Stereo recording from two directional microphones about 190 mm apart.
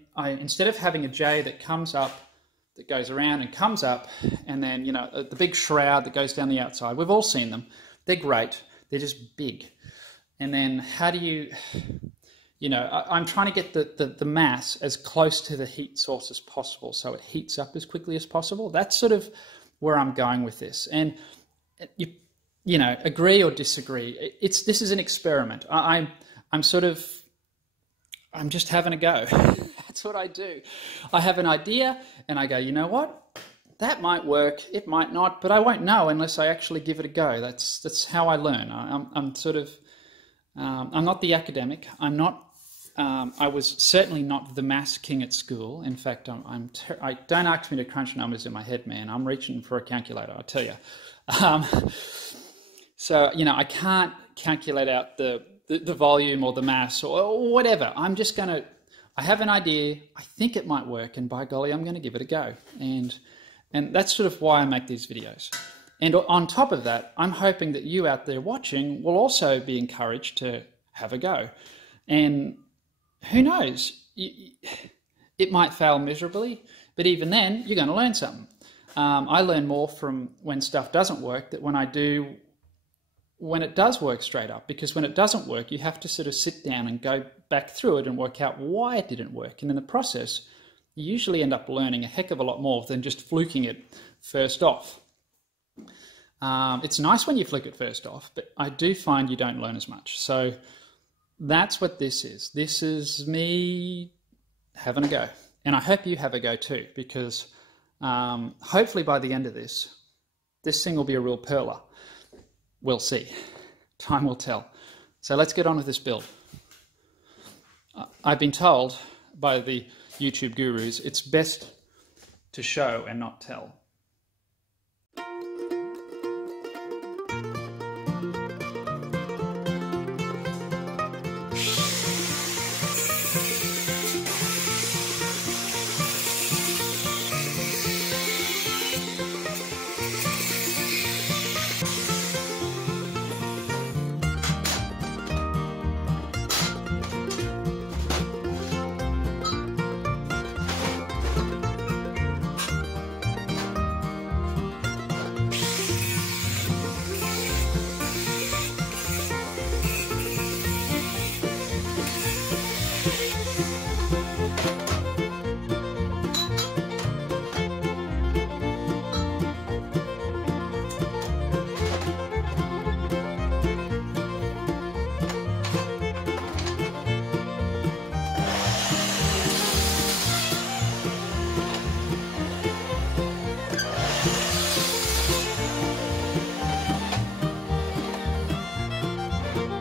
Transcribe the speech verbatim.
I, instead of having a J that comes up, that goes around and comes up, and then, you know, the big shroud that goes down the outside, we've all seen them. They're great. They're just big. And then how do you, you know, I, I'm trying to get the, the, the mass as close to the heat source as possible so it heats up as quickly as possible. That's sort of where I'm going with this. And you, you know, agree or disagree. It's, this is an experiment. I, I'm, I'm sort of, I'm just having a go. That's what I do. I have an idea and I go, you know what? That might work. It might not, but I won't know unless I actually give it a go. That's, that's how I learn. I, I'm, I'm sort of, um, I'm not the academic. I'm not, um, I was certainly not the maths king at school. In fact, I'm, I'm ter I don't ask me to crunch numbers in my head, man. I'm reaching for a calculator, I tell you. Um, so, you know, I can't calculate out the, the, the volume or the mass or, or whatever. I'm just going to, I have an idea, I think it might work, and by golly, I'm going to give it a go. And, and that's sort of why I make these videos. And on top of that, I'm hoping that you out there watching will also be encouraged to have a go. And who knows, it might fail miserably, but even then, you're going to learn something. Um, I learn more from when stuff doesn't work than when I do when it does work straight up, because when it doesn't work, you have to sort of sit down and go back through it and work out why it didn't work. And in the process, you usually end up learning a heck of a lot more than just fluking it first off. Um, it's nice when you fluke it first off, but I do find you don't learn as much. So that's what this is. This is me having a go. And I hope you have a go too, because um, hopefully by the end of this, this thing will be a real perler. We'll see. Time will tell. So let's get on with this build. I've been told by the YouTube gurus it's best to show and not tell.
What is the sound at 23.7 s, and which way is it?
Speech, 20° right (ahead or behind).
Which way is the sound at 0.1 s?
20° right (ahead or behind).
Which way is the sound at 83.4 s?
25° right (ahead or behind).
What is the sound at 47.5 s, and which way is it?
Speech, 20° right (ahead or behind).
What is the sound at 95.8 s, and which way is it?
A man's voice, 20° right (ahead or behind).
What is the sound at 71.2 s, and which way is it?
Speech, 30° right (ahead or behind).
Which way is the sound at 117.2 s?
30° right (ahead or behind).